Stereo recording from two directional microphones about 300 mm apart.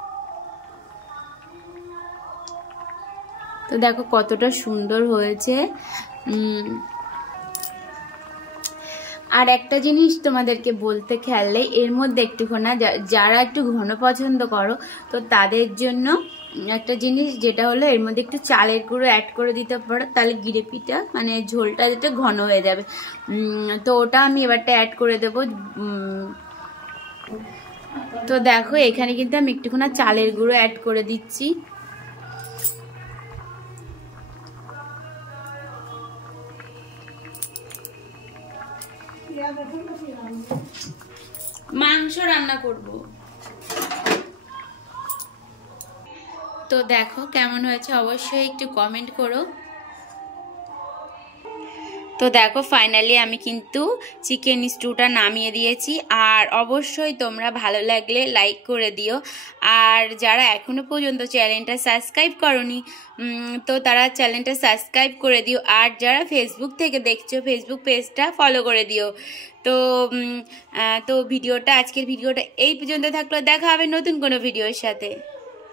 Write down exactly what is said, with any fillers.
তো দেখো কতটা সুন্দর হয়েছে। আর একটা জিনিস তোমাদেরকে বলতে খেয়ালে, এর মধ্যে একটুখানা যারা একটু ঘন পছন্দ করো তো তাদের জন্য একটা জিনিস যেটা হলো এর মধ্যে একটু চালের গুঁড়ো অ্যাড করে দিতে পারো, তাহলে গিরেপিটা মানে ঝোলটা যেটা ঘন হয়ে যাবে। তো ওটা আমি এবারটা অ্যাড করে দেবো। তো দেখো এখানে কিন্তু আমি একটুখানা চালের গুঁড়ো অ্যাড করে দিচ্ছি। মাংস রান্না করব। তো দেখো কেমন হয়েছে অবশ্যই একটু কমেন্ট করো। তো দেখো ফাইনালি আমি কিন্তু চিকেন স্টুটা নামিয়ে দিয়েছি। আর অবশ্যই তোমরা ভালো লাগলে লাইক করে দিও। আর যারা এখনো পর্যন্ত চ্যানেলটা সাবস্ক্রাইব করনি তো তারা চ্যানেলটা সাবস্ক্রাইব করে দিও। আর যারা ফেসবুক থেকে দেখছো ফেসবুক পেজটা ফলো করে দিও। তো তো ভিডিওটা আজকের ভিডিওটা এই পর্যন্ত থাকলো, দেখা হবে নতুন কোনো ভিডিওর সাথে।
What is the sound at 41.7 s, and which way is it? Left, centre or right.
A woman's voice, centre.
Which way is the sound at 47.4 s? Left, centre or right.
Left.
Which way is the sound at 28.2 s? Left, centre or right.
Centre.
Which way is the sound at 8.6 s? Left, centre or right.
Centre.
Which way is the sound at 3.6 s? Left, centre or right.
Centre.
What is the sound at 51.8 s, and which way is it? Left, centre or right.
A woman's voice, centre.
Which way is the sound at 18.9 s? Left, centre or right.
Centre.